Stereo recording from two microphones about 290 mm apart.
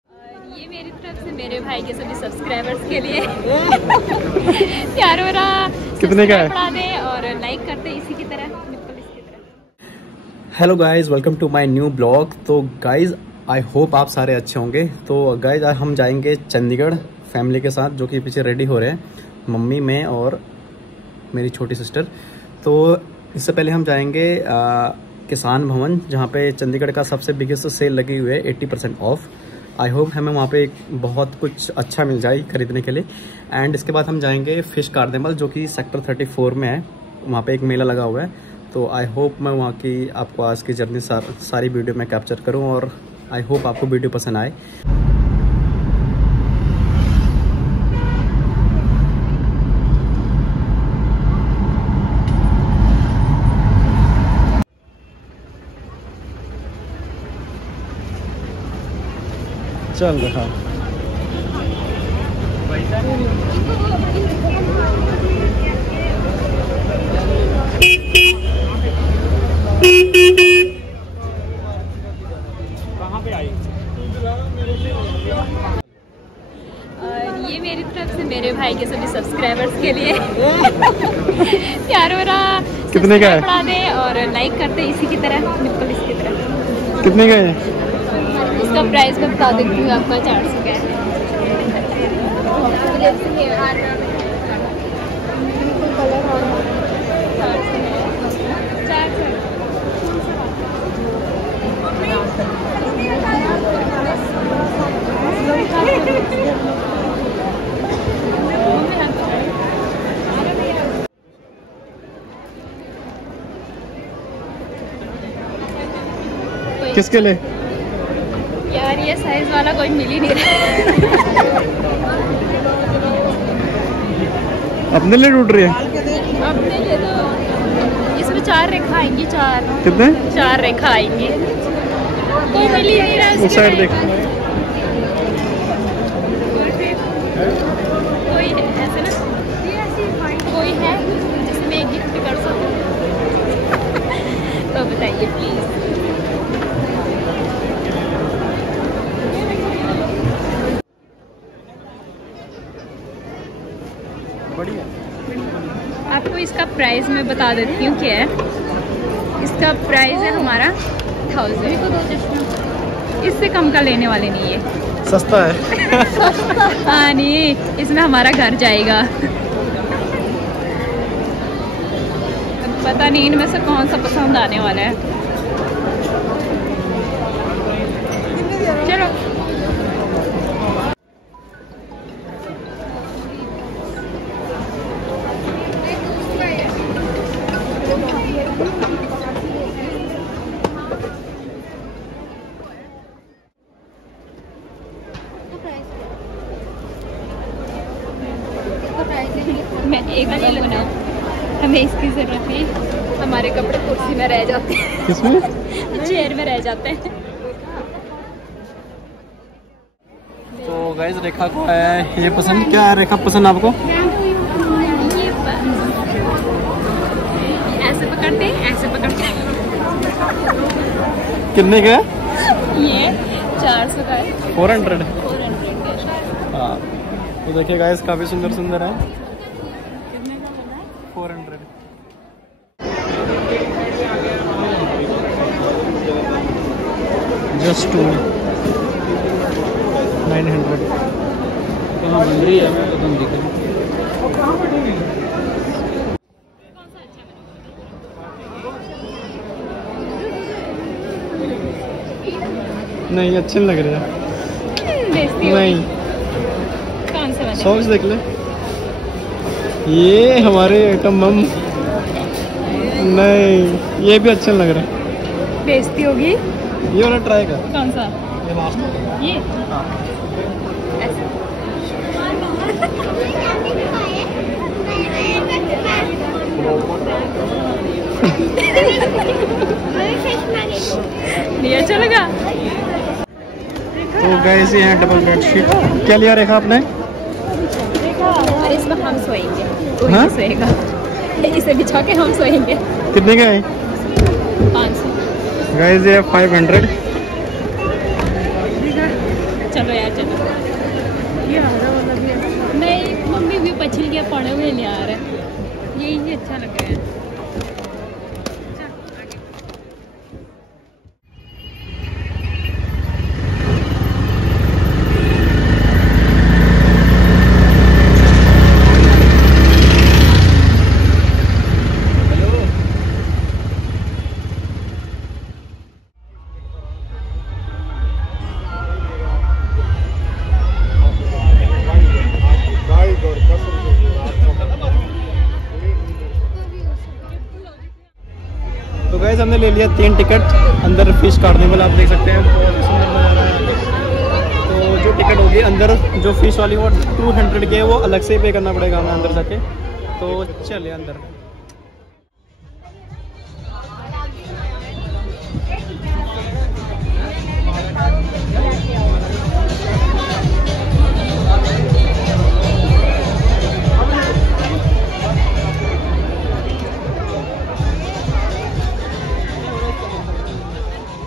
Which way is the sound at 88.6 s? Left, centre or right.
Centre.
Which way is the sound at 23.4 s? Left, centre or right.
Centre.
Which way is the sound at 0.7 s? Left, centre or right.
Centre.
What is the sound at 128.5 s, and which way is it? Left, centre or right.
Speech, centre.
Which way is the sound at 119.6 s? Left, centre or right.
Centre.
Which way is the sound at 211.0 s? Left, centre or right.
Centre.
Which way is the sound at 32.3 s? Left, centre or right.
Centre.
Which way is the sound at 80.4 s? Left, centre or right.
Left.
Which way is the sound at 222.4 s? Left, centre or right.
Centre.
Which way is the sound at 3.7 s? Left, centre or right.
Centre.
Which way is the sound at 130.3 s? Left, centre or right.
Centre.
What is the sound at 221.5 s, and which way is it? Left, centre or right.
Speech, centre.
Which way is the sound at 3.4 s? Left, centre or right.
Centre.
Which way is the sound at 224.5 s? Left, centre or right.
Centre.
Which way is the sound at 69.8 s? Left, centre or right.
Centre.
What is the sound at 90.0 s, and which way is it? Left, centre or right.
A woman's voice, centre.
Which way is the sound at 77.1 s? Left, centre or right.
Centre.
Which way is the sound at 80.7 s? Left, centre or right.
Centre.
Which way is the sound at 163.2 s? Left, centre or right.
Centre.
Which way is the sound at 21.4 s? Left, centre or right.
Centre.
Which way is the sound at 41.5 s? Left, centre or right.
Centre.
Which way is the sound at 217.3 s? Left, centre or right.
Centre.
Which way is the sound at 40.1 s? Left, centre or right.
Left.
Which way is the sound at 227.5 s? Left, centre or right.
Centre.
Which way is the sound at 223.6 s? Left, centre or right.
Centre.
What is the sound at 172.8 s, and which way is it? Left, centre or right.
Speech, centre.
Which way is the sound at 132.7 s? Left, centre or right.
Centre.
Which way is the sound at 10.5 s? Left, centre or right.
Centre.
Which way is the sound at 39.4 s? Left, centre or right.
Centre.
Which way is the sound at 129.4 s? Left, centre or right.
Centre.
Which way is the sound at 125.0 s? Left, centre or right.
Centre.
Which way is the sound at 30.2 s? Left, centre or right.
Centre.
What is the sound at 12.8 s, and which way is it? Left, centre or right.
Speech, centre.